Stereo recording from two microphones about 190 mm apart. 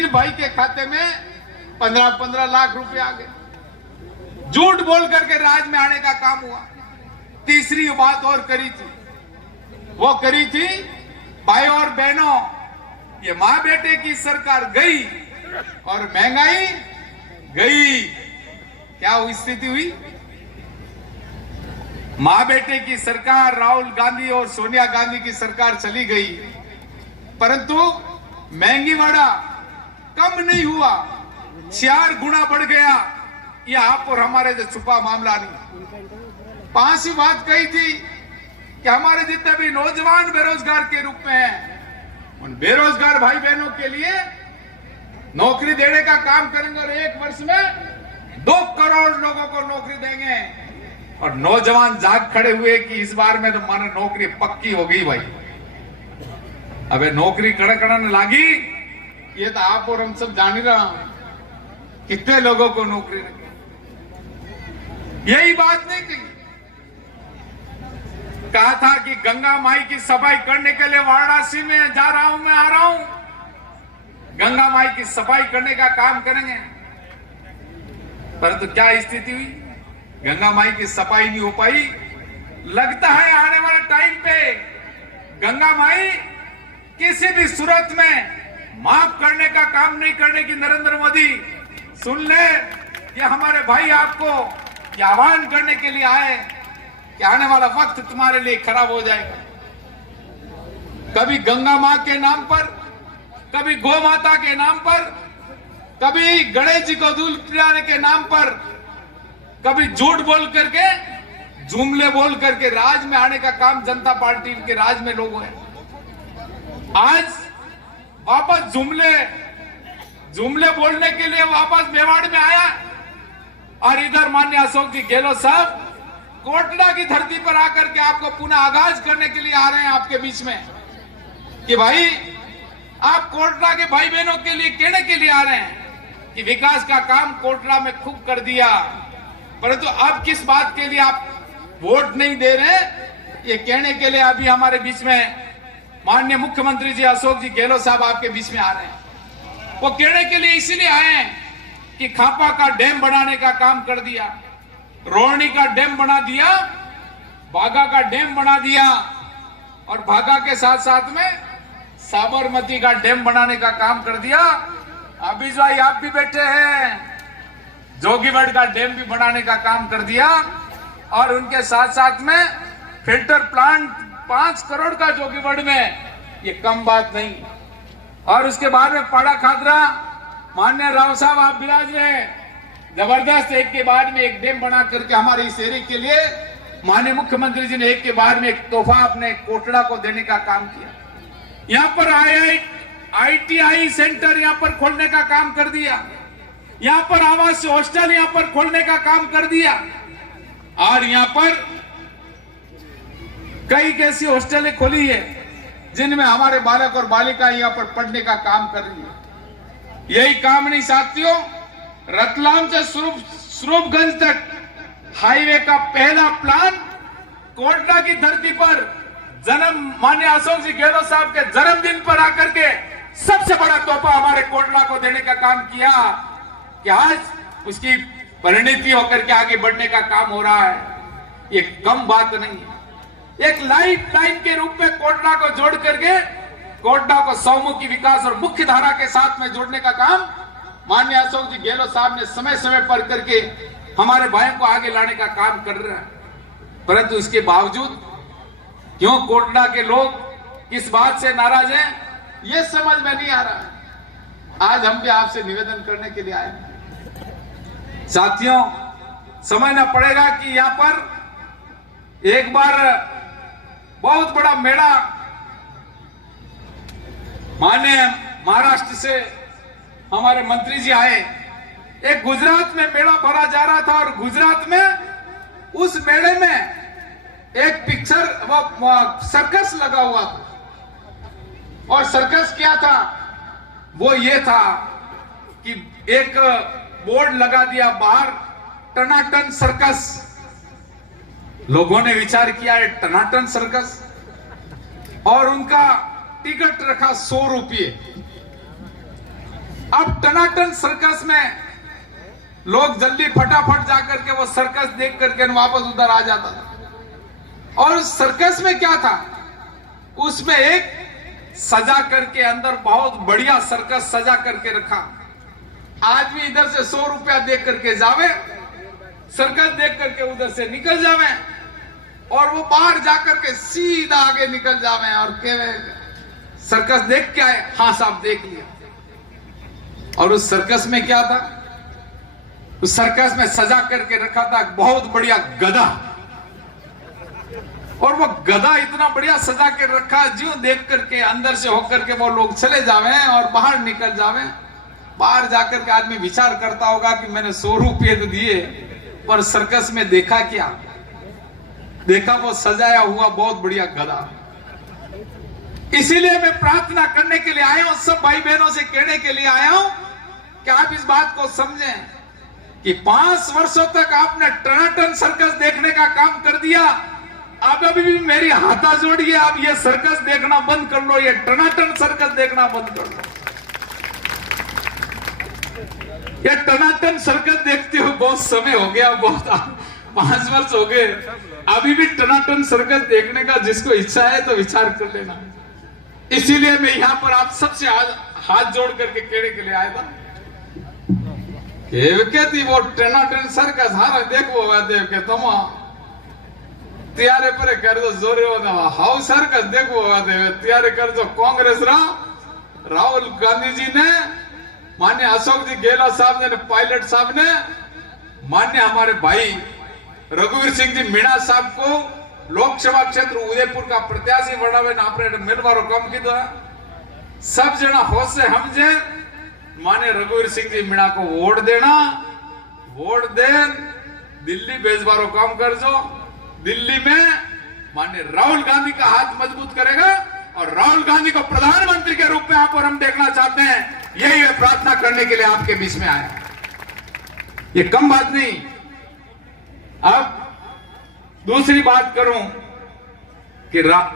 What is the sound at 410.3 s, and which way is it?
A man's voice, 45° right (ahead or behind).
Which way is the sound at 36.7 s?
35° right (ahead or behind).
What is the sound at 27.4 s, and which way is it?
A man's voice, 35° right (ahead or behind).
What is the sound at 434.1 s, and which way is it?
A man's voice, 40° right (ahead or behind).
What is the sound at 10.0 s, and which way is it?
A man's voice, 35° right (ahead or behind).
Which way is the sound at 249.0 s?
35° right (ahead or behind).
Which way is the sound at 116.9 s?
35° right (ahead or behind).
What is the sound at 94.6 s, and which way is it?
A man's voice, 35° right (ahead or behind).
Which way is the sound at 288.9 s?
40° right (ahead or behind).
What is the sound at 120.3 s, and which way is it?
A man's voice, 35° right (ahead or behind).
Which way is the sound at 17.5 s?
35° right (ahead or behind).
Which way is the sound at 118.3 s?
35° right (ahead or behind).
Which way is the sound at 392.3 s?
45° right (ahead or behind).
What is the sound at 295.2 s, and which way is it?
A man's voice, 40° right (ahead or behind).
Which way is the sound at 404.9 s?
45° right (ahead or behind).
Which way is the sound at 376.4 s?
45° right (ahead or behind).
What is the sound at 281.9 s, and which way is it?
A man's voice, 35° right (ahead or behind).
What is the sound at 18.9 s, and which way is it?
A man's voice, 35° right (ahead or behind).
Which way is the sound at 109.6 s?
35° right (ahead or behind).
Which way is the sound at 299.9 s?
30° right (ahead or behind).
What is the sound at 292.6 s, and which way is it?
A man's voice, 45° right (ahead or behind).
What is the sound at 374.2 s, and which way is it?
Applause, 65° right (ahead or behind).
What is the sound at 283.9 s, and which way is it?
A man's voice, 40° right (ahead or behind).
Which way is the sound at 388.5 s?
40° right (ahead or behind).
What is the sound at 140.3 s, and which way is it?
A man's voice, 35° right (ahead or behind).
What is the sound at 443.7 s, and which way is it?
A man's voice, 40° right (ahead or behind).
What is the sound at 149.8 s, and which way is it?
A man's voice, 35° right (ahead or behind).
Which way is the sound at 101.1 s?
35° right (ahead or behind).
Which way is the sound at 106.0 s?
35° right (ahead or behind).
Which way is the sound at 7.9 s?
35° right (ahead or behind).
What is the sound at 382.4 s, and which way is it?
Speech, 50° right (ahead or behind).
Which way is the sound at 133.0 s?
35° right (ahead or behind).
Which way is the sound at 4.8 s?
35° right (ahead or behind).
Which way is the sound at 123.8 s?
35° right (ahead or behind).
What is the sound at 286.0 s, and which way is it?
A man's voice, 40° right (ahead or behind).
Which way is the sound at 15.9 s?
35° right (ahead or behind).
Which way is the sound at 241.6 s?
35° right (ahead or behind).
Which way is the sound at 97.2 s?
30° right (ahead or behind).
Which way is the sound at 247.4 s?
35° right (ahead or behind).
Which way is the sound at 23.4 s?
35° right (ahead or behind).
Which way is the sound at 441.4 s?
40° right (ahead or behind).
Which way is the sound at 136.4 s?
35° right (ahead or behind).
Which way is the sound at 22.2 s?
35° right (ahead or behind).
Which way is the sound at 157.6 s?
35° right (ahead or behind).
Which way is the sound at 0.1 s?
35° right (ahead or behind).